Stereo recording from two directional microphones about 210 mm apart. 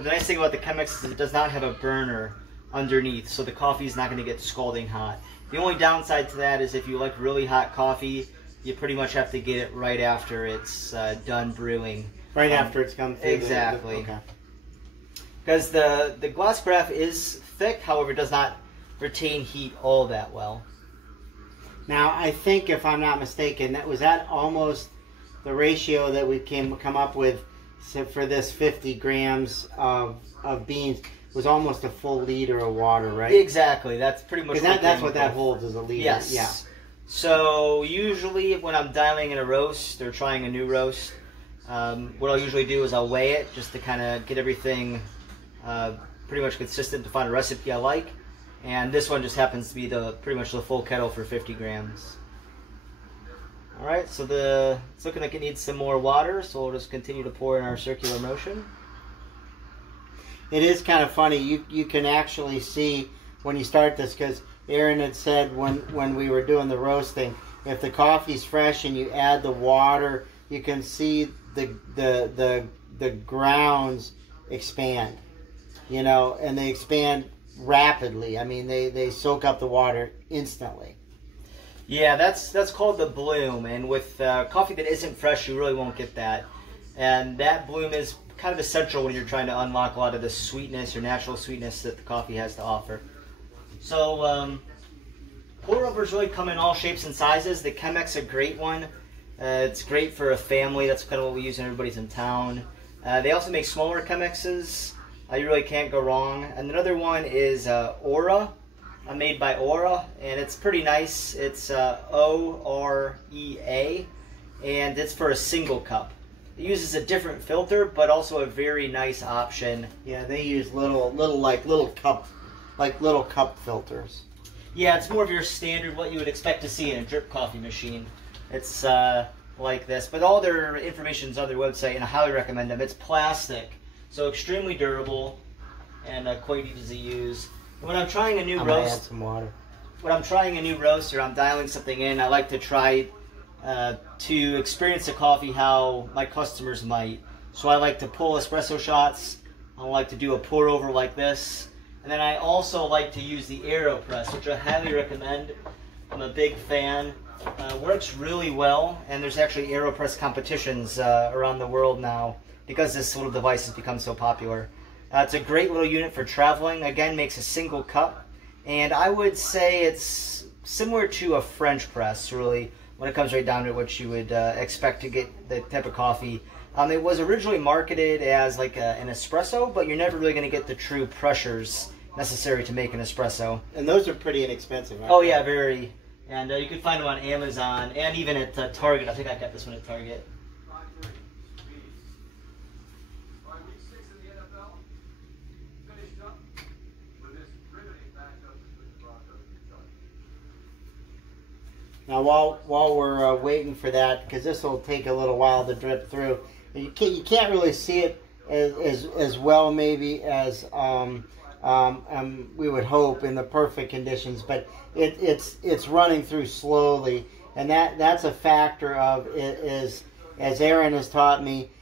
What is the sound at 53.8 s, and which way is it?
Speech, centre (ahead or behind).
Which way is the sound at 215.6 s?
20° right (ahead or behind).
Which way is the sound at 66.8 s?
15° right (ahead or behind).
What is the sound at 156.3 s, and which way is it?
Speech, centre (ahead or behind).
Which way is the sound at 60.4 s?
35° right (ahead or behind).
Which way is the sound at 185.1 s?
10° right (ahead or behind).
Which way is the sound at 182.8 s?
10° right (ahead or behind).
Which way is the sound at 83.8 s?
5° right (ahead or behind).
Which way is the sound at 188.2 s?
5° right (ahead or behind).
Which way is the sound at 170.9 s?
10° right (ahead or behind).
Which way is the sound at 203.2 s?
25° right (ahead or behind).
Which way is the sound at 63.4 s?
15° right (ahead or behind).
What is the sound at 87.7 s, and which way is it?
Speech, 5° right (ahead or behind).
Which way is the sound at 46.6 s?
10° right (ahead or behind).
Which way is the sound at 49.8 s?
10° right (ahead or behind).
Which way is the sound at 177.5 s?
10° right (ahead or behind).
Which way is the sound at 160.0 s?
10° right (ahead or behind).